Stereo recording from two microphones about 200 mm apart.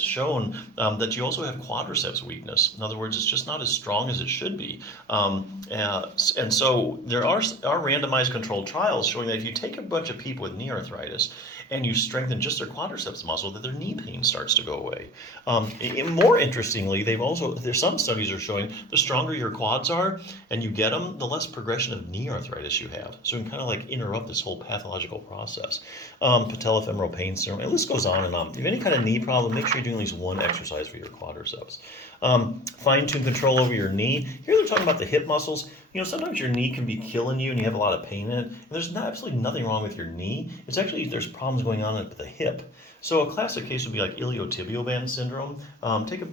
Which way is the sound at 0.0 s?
10° left (ahead or behind).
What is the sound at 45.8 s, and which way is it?
Speech, 15° left (ahead or behind).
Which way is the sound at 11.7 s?
15° left (ahead or behind).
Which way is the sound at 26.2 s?
15° left (ahead or behind).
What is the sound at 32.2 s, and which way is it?
Speech, 15° left (ahead or behind).